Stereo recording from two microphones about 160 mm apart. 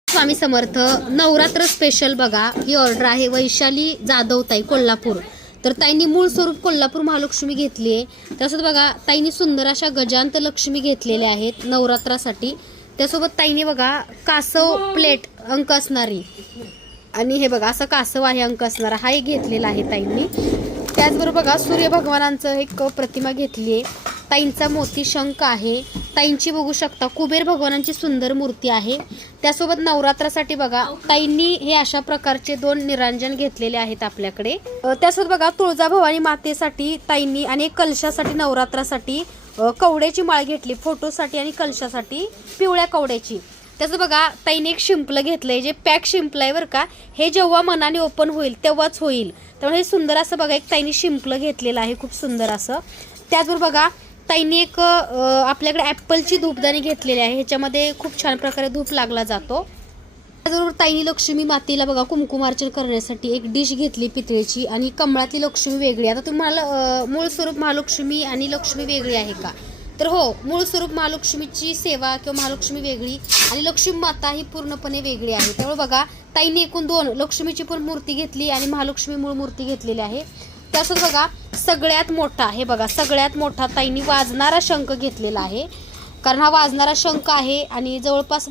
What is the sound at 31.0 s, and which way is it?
A woman's voice, 35° left (ahead or behind).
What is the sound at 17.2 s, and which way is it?
A woman's voice, 20° left (ahead or behind).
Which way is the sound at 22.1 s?
20° left (ahead or behind).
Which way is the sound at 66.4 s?
20° left (ahead or behind).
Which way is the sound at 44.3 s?
5° left (ahead or behind).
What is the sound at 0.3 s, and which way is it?
A woman's voice, 20° left (ahead or behind).